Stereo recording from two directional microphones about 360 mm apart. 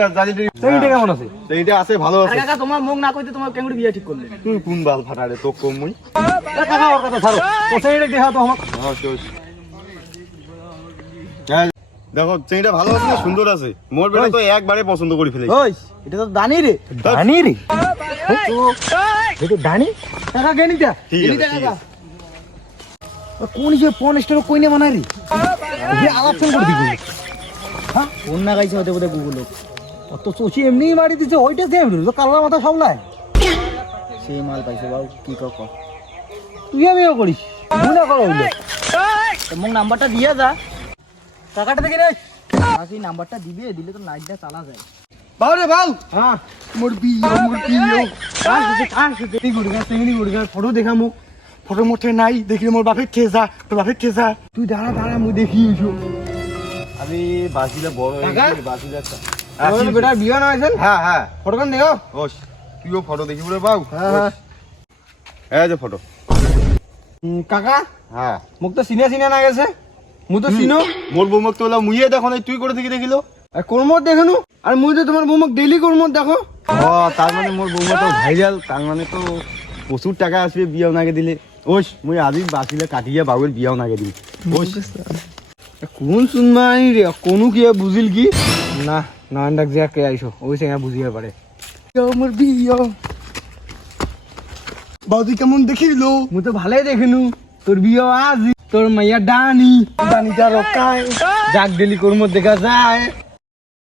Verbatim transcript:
সেইটা কেমন আছে? সেইটা আছে ভালো আছে। কাকা তোমার মুখ না কইতে তোমার কেঙ্গুড়ি বিয়া ঠিক করলে। তুই কোন বাল ফাটারে তো কম মুই। কাকা ওর কথা ছাড়ো। তো সেইটা দেখা তো আমার। হ্যাঁ চোস। হ্যাঁ দেখো সেইটা ভালো আছে না সুন্দর আছে। মোর বেটা তো একবারে পছন্দ করে ফেলেছে। ওই এটা তো দানি রে। দানি রে। এটা দানি? কাকা গেনিটা। গেনিটা কাকা। কোন যে ফোন স্টোর কইনে বানারি? যে আলাপ ফোন করে দিবি। হ্যাঁ ফোন না গাইছে হতে হতে গুগল অত চোচি এমনি মারি দিছে ওইটা দেম তো কালা মাথা সামলায় সেই মাল পাইছে বাবু কি কক তুই আমিও করিস মনে করো হইলো মোক নাম্বারটা দিয়ে যা টাকাটা দেখে রে আসি নাম্বারটা দিবে দিলে তো লাইটটা চালা যায় বাউ রে বাউ হ্যাঁ মোর বিও মোর বিও কার সুতে কার সুতে তুই গুড়গা তেমনি গুড়গা ফটো দেখা মোক ফটো মোটে নাই দেখি মোর বাপের খেজা তোর বাপের খেজা তুই দাঁড়া দাঁড়া মুই দেখি এসো আমি বাসিলা বড় হইছে বাসিলা আসি বেটা বিয়া না আইছেন হ্যাঁ হ্যাঁ ফটোটা নেও ওস তুইও ফটো দেখিব রে বাউ হ্যাঁ এই যে ফটো কাকা হ্যাঁ মুখ তো সিনা সিনা না গেছে মু তো সিনো মোর বউমক তোলা মুইয়ে দেখো না তুই করে দেখি দেখিলো আর কোরমত দেখেনু আর মুই তো তোমার বউমক ডেইলি কোরমত দেখো ও তার মানে মোর বউমা তো ভাইরাল তার মানে তো প্রচুর টাকা আসবে বিয়াও নাগে দিলে ওস মুই আজি বাসিলা কাটিয়া বাউয়ের বিয়াও নাগে দিই ওস কোন শুনমাই রে কোন কি বুঝিল কি না নান্ডাক যা কে আইছো ওই সেঙ্গা বুঝিয়ে পারে আমার বিয়া বাউদি কেমন দেখিলো মু তো ভালোই দেখিনু তোর বিয়া আজ তোর মাইয়া ডানি ডানিটা রকায় জাগ দিলি কোরমত দেখা যায়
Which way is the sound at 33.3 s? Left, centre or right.
Centre.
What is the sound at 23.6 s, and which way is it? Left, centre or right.
Speech, centre.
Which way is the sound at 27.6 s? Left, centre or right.
Centre.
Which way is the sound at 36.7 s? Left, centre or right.
Centre.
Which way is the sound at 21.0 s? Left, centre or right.
Left.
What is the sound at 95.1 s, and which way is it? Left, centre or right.
Speech, centre.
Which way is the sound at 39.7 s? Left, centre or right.
Centre.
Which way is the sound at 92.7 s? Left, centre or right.
Centre.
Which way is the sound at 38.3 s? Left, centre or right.
Centre.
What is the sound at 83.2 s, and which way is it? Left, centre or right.
Speech, centre.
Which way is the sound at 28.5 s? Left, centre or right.
Centre.